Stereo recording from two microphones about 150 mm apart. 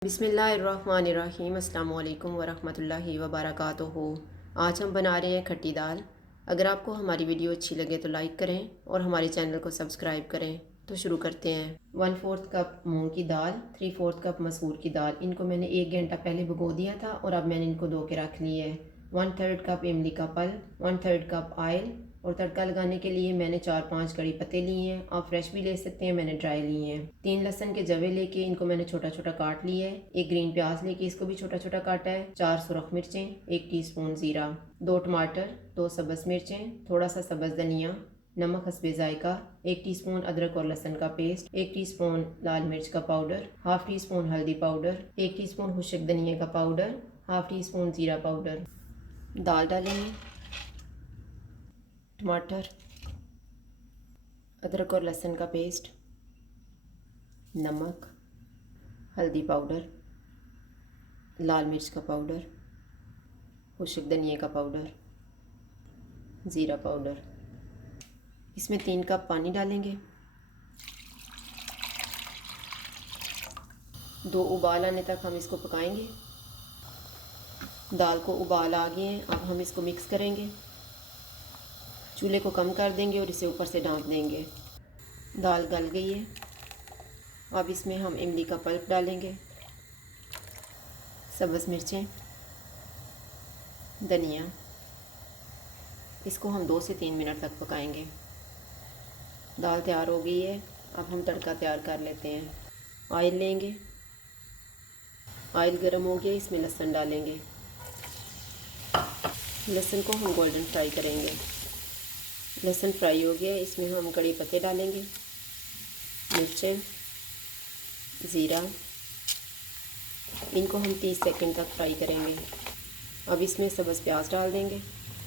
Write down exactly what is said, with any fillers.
बिस्मिल्लाहिर्रहमानिर्रहीम अस्सलामु अलैकुम वरहमतुल्लाहि वबरकातुहू। आज हम बना रहे हैं खट्टी दाल। अगर आपको हमारी वीडियो अच्छी लगे तो लाइक करें और हमारे चैनल को सब्सक्राइब करें। तो शुरू करते हैं। वन फोर्थ कप मूंग की दाल, थ्री फोर्थ कप मसूर की दाल, इनको मैंने एक घंटा पहले भिगो दिया था और अब मैंने इनको धो के रख लिया है। वन थर्ड कप इमली का pulp, one third cup oil और तड़का लगाने के लिए मैंने चार पांच कड़ी पत्ते लिए हैं। आप फ्रेश भी ले सकते हैं, मैंने ड्राई लिए हैं। तीन लहसुन के जवे लेके इनको मैंने छोटा छोटा काट लिया है। एक ग्रीन प्याज लेके इसको भी छोटा छोटा काटा है। चार सुरख मिर्चें, एक टीस्पून ज़ीरा, दो टमाटर, दो सब्ज़ मिर्चें, थोड़ा सा सब्ज़ धनिया, नमक हस्बे जायका, एक टीस्पून अदरक और लहसुन का पेस्ट, एक टीस्पून लाल मिर्च का पाउडर, हाफ टी स्पून हल्दी पाउडर, एक टीस्पून खुश्क धनिया का पाउडर, हाफ टी स्पून ज़ीरा पाउडर। दाल डालेंगे, टमाटर, अदरक और लहसुन का पेस्ट, नमक, हल्दी पाउडर, लाल मिर्च का पाउडर, खुश्क धनिया का पाउडर, ज़ीरा पाउडर। इसमें तीन कप पानी डालेंगे। दो उबाल आने तक हम इसको पकाएंगे। दाल को उबाल आ गए हैं, अब हम इसको मिक्स करेंगे। चूल्हे को कम कर देंगे और इसे ऊपर से ढाँप देंगे। दाल गल गई है। अब इसमें हम इमली का पल्प डालेंगे, सब्ज़ मिर्चें, धनिया। इसको हम दो से तीन मिनट तक पकाएंगे। दाल तैयार हो गई है। अब हम तड़का तैयार कर लेते हैं। ऑयल लेंगे, ऑयल गर्म हो गया, इसमें लहसुन डालेंगे। लहसुन को हम गोल्डन फ्राई करेंगे। लहसुन फ्राई हो गया, इसमें हम कड़ी पत्ते डालेंगे, मिर्चें, ज़ीरा। इनको हम तीस सेकंड तक फ्राई करेंगे। अब इसमें सब्ज़ प्याज डाल देंगे।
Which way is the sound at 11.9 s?
55° right (ahead or behind).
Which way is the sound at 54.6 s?
55° right (ahead or behind).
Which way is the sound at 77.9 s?
50° right (ahead or behind).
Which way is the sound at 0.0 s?
25° left (ahead or behind).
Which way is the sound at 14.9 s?
55° right (ahead or behind).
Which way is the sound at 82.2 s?
50° right (ahead or behind).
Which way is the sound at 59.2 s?
50° right (ahead or behind).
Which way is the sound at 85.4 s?
50° right (ahead or behind).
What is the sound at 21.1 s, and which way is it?
A woman's voice, 55° right (ahead or behind).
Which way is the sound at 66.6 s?
50° right (ahead or behind).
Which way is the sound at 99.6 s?
50° right (ahead or behind).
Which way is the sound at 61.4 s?
50° right (ahead or behind).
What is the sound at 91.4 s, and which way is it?
Speech, 50° right (ahead or behind).